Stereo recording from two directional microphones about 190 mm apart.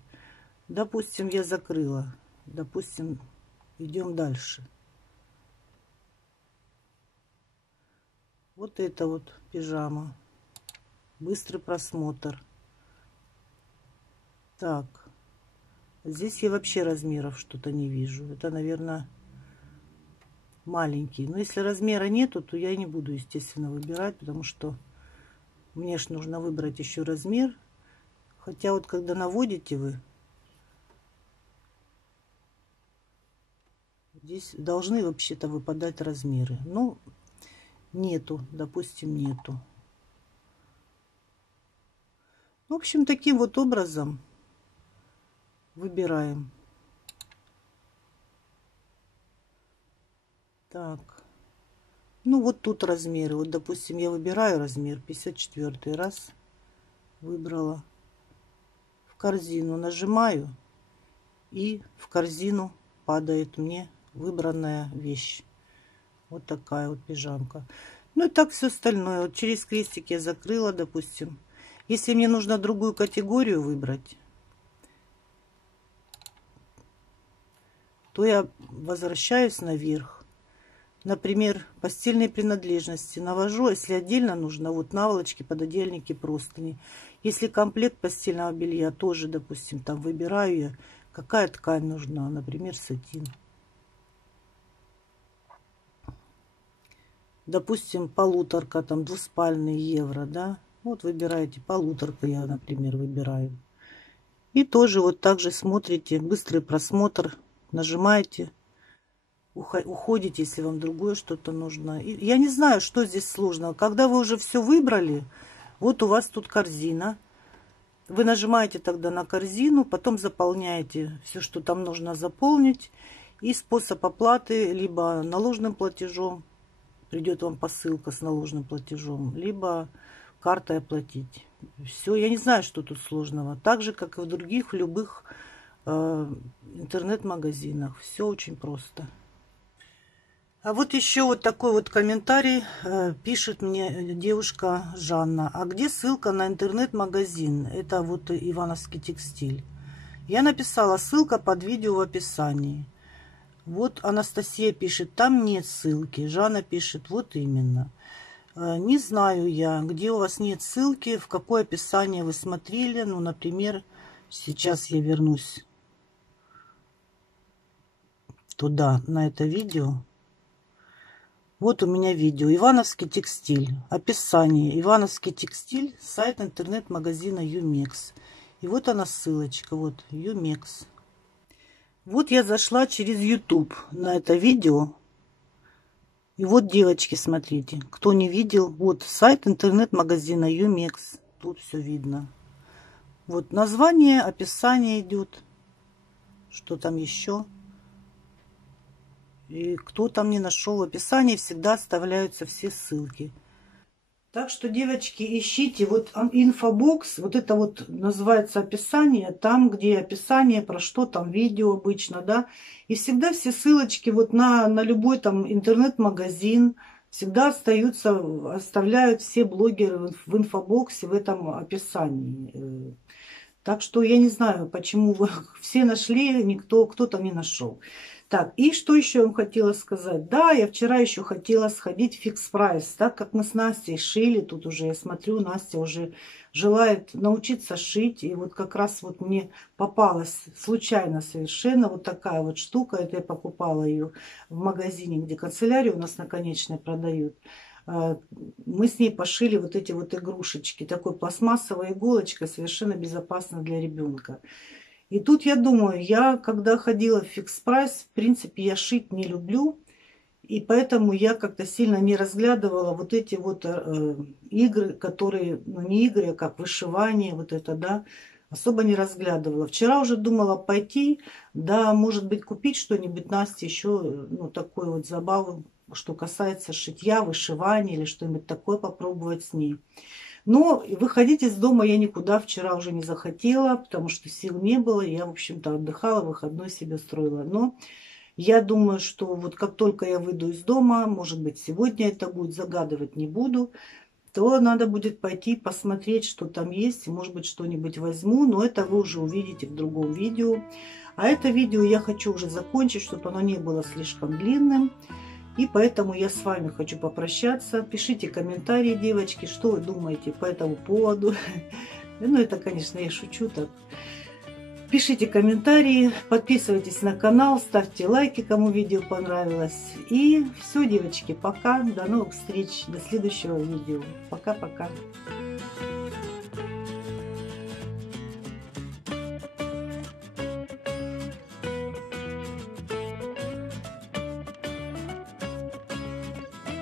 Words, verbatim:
Допустим, я закрыла. Допустим, идем дальше. Вот это вот пижама. Быстрый просмотр. Так. Здесь я вообще размеров что-то не вижу. Это, наверное, маленький. Но если размера нету, то я не буду, естественно, выбирать, потому что мне ж нужно выбрать еще размер. Хотя вот когда наводите вы, здесь должны вообще-то выпадать размеры. Ну, нету, допустим, нету. В общем, таким вот образом выбираем. Так. Ну, вот тут размеры. Вот, допустим, я выбираю размер пятьдесят четыре. Раз. Выбрала. В корзину нажимаю. И в корзину падает мне выбранная вещь. Вот такая вот пижамка. Ну и так все остальное. Вот через крестик я закрыла, допустим. Если мне нужно другую категорию выбрать, то я возвращаюсь наверх. Например, постельные принадлежности навожу. Если отдельно нужно, вот наволочки, пододеяльники, простыни. Если комплект постельного белья, тоже, допустим, там выбираю я, какая ткань нужна. Например, сатин. Допустим, полуторка, там двуспальный евро, да. Вот выбираете полуторка, я, например, выбираю. И тоже вот так же смотрите, быстрый просмотр, нажимаете, уходите, если вам другое что-то нужно. И я не знаю, что здесь сложного. Когда вы уже все выбрали, вот у вас тут корзина. Вы нажимаете тогда на корзину, потом заполняете все, что там нужно заполнить. И способ оплаты либо наложенным платежом, придет вам посылка с наложенным платежом, либо картой оплатить. Все, я не знаю, что тут сложного. Так же, как и в других, в любых э, интернет-магазинах. Все очень просто. А вот еще вот такой вот комментарий э, пишет мне девушка Жанна. А где ссылка на интернет-магазин? Это вот Ивановский текстиль. Я написала, ссылка под видео в описании. Вот Анастасия пишет, там нет ссылки. Жанна пишет, вот именно. Не знаю я, где у вас нет ссылки, в какое описание вы смотрели. Ну, например, сейчас я вернусь туда, на это видео. Вот у меня видео. Ивановский текстиль. Описание. Ивановский текстиль. Сайт интернет-магазина Юмекс. И вот она ссылочка. Вот Юмекс. Вот я зашла через YouTube на это видео. И вот, девочки, смотрите. Кто не видел, вот сайт интернет-магазина Юмекс. Тут все видно. Вот название, описание идет. Что там еще? И кто там не нашел в описании, всегда оставляются все ссылки. Так что, девочки, ищите. Вот инфобокс, вот это вот называется описание. Там, где описание, про что там видео обычно, да. И всегда все ссылочки вот на, на любой там интернет-магазин всегда остаются, оставляют все блогеры в инфобоксе, в этом описании. Так что я не знаю, почему вы все нашли, никто, кто-то не нашел. Так, и что еще я вам хотела сказать? Да, я вчера еще хотела сходить в фикс прайс, так как мы с Настей шили, тут уже я смотрю, Настя уже желает научиться шить, и вот как раз вот мне попалась случайно совершенно вот такая вот штука, это я покупала ее в магазине, где канцелярию у нас наконечные продают. Мы с ней пошили вот эти вот игрушечки, такой пластмассовая иголочка, совершенно безопасна для ребенка. И тут я думаю, я когда ходила в фикс прайс, в принципе, я шить не люблю. И поэтому я как-то сильно не разглядывала вот эти вот э, игры, которые, ну не игры, а как вышивание, вот это, да, особо не разглядывала. Вчера уже думала пойти, да, может быть, купить что-нибудь Насте еще, ну, такую вот забаву, что касается шитья, вышивания или что-нибудь такое попробовать с ней. Но выходить из дома я никуда вчера уже не захотела, потому что сил не было. Я, в общем-то, отдыхала, выходной себе строила. Но я думаю, что вот как только я выйду из дома, может быть, сегодня это будет, загадывать не буду, то надо будет пойти посмотреть, что там есть. И, может быть, что-нибудь возьму. Но это вы уже увидите в другом видео. А это видео я хочу уже закончить, чтобы оно не было слишком длинным. И поэтому я с вами хочу попрощаться. Пишите комментарии, девочки, что вы думаете по этому поводу. Ну, это, конечно, я шучу так. Пишите комментарии, подписывайтесь на канал, ставьте лайки, кому видео понравилось. И все, девочки, пока. До новых встреч, до следующего видео. Пока-пока.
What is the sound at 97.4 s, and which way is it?
Speech, 20° left (ahead or behind).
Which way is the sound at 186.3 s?
15° left (ahead or behind).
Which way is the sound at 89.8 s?
15° left (ahead or behind).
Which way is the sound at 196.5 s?
20° left (ahead or behind).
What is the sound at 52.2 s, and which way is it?
Speech, 20° left (ahead or behind).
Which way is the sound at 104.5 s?
15° left (ahead or behind).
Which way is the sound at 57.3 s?
20° left (ahead or behind).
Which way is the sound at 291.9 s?
5° right (ahead or behind).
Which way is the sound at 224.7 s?
5° right (ahead or behind).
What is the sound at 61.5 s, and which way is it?
Speech, 20° left (ahead or behind).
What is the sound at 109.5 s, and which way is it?
Speech, 10° left (ahead or behind).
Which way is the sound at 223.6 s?
10° right (ahead or behind).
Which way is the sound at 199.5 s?
10° left (ahead or behind).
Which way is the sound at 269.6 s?
5° right (ahead or behind).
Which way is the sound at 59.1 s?
20° left (ahead or behind).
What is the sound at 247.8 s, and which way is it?
Speech, 5° right (ahead or behind).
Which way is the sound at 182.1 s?
10° left (ahead or behind).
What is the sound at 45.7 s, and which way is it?
A man's voice, 15° left (ahead or behind).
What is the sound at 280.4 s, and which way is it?
Speech, 5° right (ahead or behind).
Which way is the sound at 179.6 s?
20° left (ahead or behind).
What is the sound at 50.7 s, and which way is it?
Speech, 20° left (ahead or behind).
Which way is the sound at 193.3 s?
15° left (ahead or behind).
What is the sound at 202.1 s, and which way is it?
Speech, 10° left (ahead or behind).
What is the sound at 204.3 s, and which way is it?
Speech, 5° right (ahead or behind).